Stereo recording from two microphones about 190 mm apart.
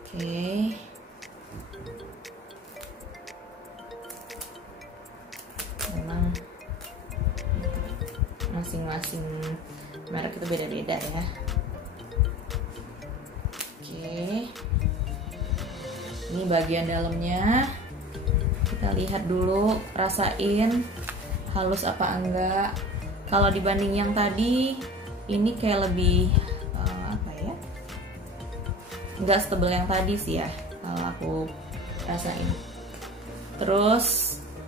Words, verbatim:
Oke. Memang masing-masing merek itu beda-beda ya. Oke. Ini bagian dalamnya. Kita lihat dulu, rasain halus apa enggak. Kalau dibanding yang tadi, ini kayak lebih uh, apa ya? Enggak setebal yang tadi sih ya, kalau aku rasain. Terus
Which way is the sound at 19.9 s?
30° right (ahead or behind).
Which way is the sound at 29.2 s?
30° right (ahead or behind).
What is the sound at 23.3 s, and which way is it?
A woman's voice, 35° right (ahead or behind).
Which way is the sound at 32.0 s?
Centre (ahead or behind).